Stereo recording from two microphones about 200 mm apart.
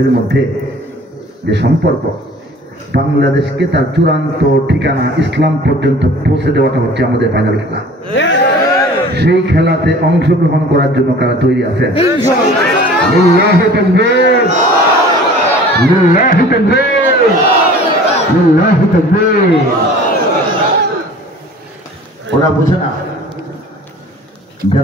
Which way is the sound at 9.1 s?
55° right (ahead or behind).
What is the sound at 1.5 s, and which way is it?
Speech, 55° right (ahead or behind).